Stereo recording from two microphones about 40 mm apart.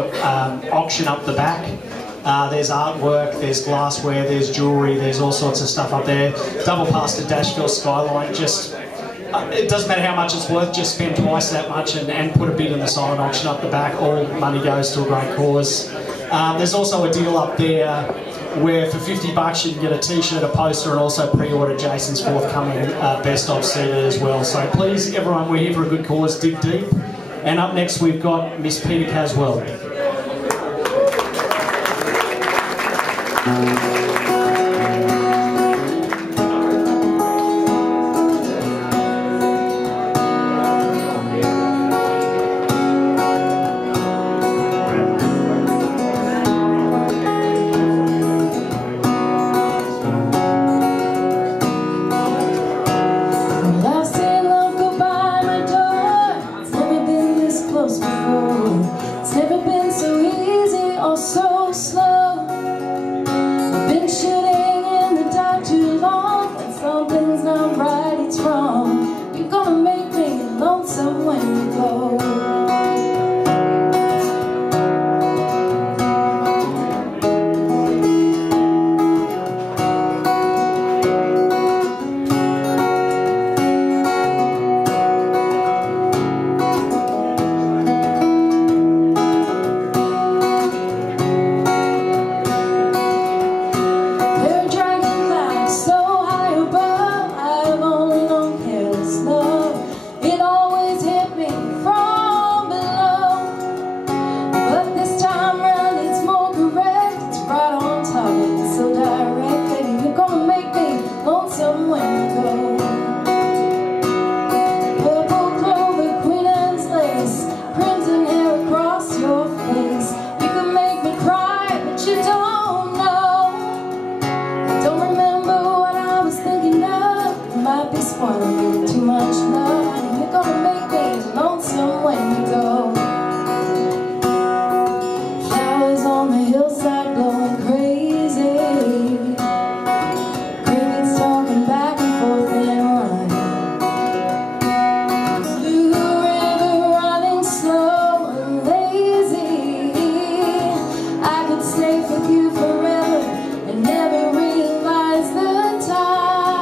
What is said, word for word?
um, auction up the back. Uh, there's artwork, there's glassware, there's jewellery, there's all sorts of stuff up there. Double past the Dashville skyline, just, uh, it doesn't matter how much it's worth, just spend twice that much and, and put a bid in the silent auction up the back. All money goes to a great cause. Um, there's also a deal up there where for fifty bucks you can get a t-shirt, a poster, and also pre-order Jason's forthcoming uh, best of C D as well. So please, everyone, we're here for a good cause, dig deep. And up next we've got Miss Peter Caswell.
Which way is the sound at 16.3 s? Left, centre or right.
Centre.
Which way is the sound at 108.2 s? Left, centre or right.
Centre.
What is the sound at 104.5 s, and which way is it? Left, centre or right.
Music, centre.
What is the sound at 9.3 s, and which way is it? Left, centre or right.
A man's voice, centre.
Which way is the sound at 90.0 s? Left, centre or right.
Centre.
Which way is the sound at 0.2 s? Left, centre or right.
Centre.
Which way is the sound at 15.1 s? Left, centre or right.
Left.